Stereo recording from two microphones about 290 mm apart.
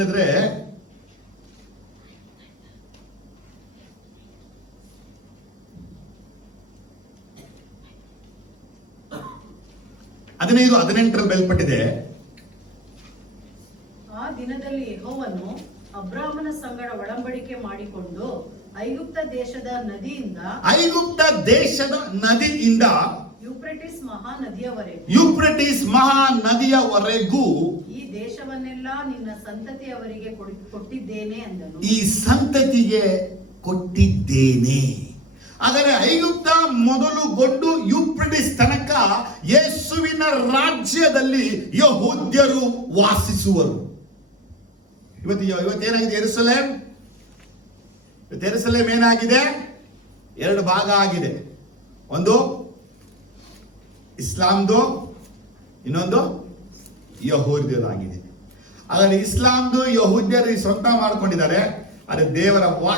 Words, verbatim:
ಅಂದ್ರೆ ಹದಿನೈದು ಹದಿನೆಂಟರಲ್ಲಿ ಬಯಲ್ಪಟ್ಟಿದೆ. ಆ ದಿನದಲ್ಲಿ ಯೆಹೋವನು ಅಬ್ರಾಮನ ಸಂಗಡ ಒಡಂಬಡಿಕೆ ಮಾಡಿಕೊಂಡು ಐಗುಪ್ತ ದೇಶದ ನದಿಯಿಂದ ಐಗುಪ್ತ ದೇಶದ ನದಿಯಿಂದ ಯೂಫ್ರೆಟಿಸ್ ಮಹಾನದಿಯವರೆಗೂ ಯೂಫ್ರೆಟಿಸ್ ಮಹಾನದಿಯವರೆಗೂ ಈ ದೇಶವನ್ನೆಲ್ಲ ನಿನ್ನ ಸಂತತಿಯವರಿಗೆ ಕೊಟ್ಟಿದ್ದೇನೆ ಅಂದನು. ಈ ಸಂತತಿಗೆ ಕೊಟ್ಟಿದ್ದೇನೆ. ಆದರೆ ಐಗುಪ್ತ ಮೊದಲುಗೊಂಡು ಯೂಫ್ರೆಟಿಸ್ ತನಕ ಯೇಸುವಿನ ರಾಜ್ಯದಲ್ಲಿ ಯಹೂದ್ಯರು ವಾಸಿಸುವರು. ಇವತ್ತು ಇವತ್ತೇನಾಗಿದೆ? ಯೆರೂಸಲೇಮ್ ಯೆರೂಸಲೇಮ್ ಏನಾಗಿದೆ? ಎರಡು ಭಾಗ ಆಗಿದೆ. ಒಂದು ಇಸ್ಲಾಂದು, ಇನ್ನೊಂದು ಯಹೂದ್ಯರಾಗಿದೆ. ಆದರೆ ಇಸ್ಲಾಂದು ಯಹೂದ್ಯರು ಸ್ವಂತ ಮಾಡ್ಕೊಂಡಿದ್ದಾರೆ. ಆದರೆ ದೇವರ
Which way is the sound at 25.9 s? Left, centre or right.
Centre.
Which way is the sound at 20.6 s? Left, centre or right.
Right.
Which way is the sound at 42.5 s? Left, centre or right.
Right.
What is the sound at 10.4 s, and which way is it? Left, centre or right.
A man's voice, right.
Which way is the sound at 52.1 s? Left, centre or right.
Right.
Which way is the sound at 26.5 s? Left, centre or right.
Right.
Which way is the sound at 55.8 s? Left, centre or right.
Right.